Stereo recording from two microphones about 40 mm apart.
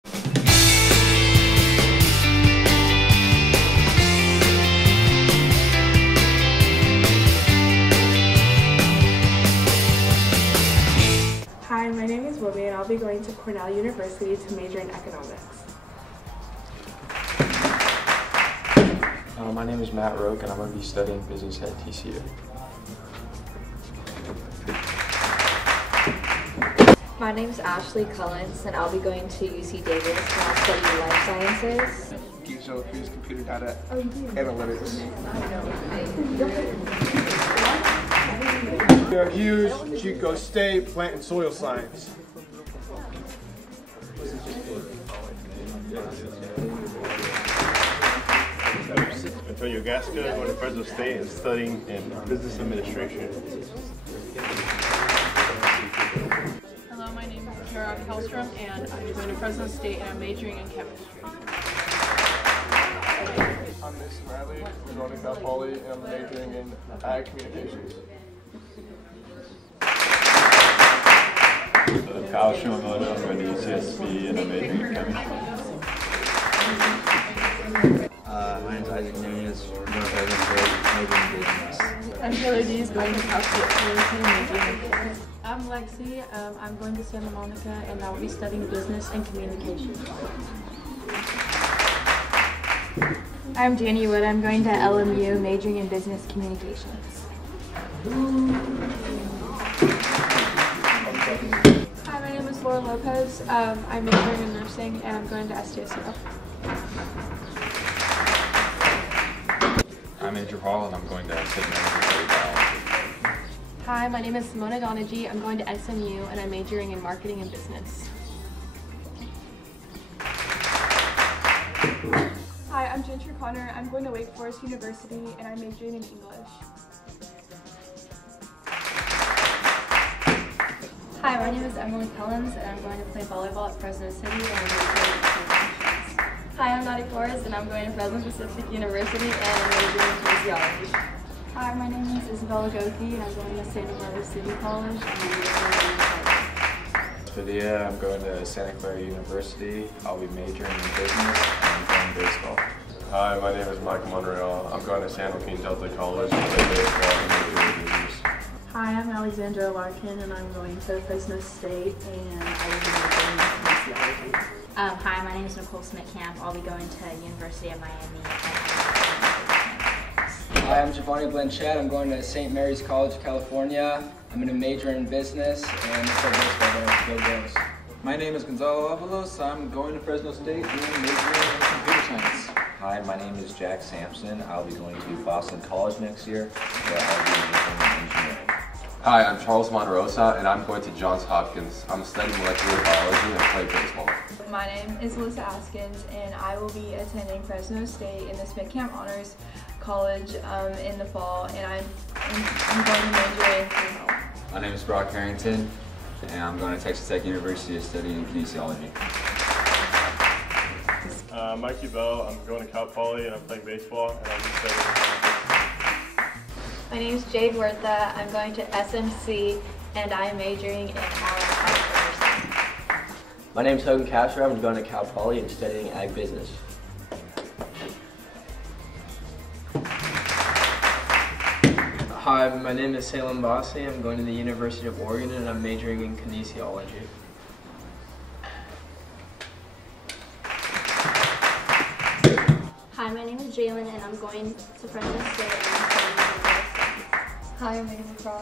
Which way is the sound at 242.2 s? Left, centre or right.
Centre.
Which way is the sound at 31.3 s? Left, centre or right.
Centre.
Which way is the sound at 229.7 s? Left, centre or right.
Centre.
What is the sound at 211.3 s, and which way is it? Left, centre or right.
Speech, centre.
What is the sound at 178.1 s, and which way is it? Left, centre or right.
A man's voice, centre.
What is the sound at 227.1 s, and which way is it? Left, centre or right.
Music, centre.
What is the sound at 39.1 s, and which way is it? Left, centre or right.
A woman's voice, centre.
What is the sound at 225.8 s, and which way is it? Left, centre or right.
Speech, centre.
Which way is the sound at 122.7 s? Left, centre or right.
Centre.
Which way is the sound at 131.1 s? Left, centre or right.
Centre.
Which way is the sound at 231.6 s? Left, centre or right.
Centre.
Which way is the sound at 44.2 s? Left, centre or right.
Centre.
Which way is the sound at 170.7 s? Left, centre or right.
Centre.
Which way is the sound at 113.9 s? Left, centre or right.
Centre.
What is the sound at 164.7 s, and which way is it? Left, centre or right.
A woman's voice, centre.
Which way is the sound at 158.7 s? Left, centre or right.
Centre.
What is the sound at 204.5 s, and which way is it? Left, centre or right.
A woman's voice, centre.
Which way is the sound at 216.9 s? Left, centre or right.
Centre.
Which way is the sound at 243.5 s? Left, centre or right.
Centre.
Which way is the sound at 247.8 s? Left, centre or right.
Left.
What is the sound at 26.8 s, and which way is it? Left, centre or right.
A woman's voice, centre.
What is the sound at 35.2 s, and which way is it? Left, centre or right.
Speech, left.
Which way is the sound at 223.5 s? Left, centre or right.
Centre.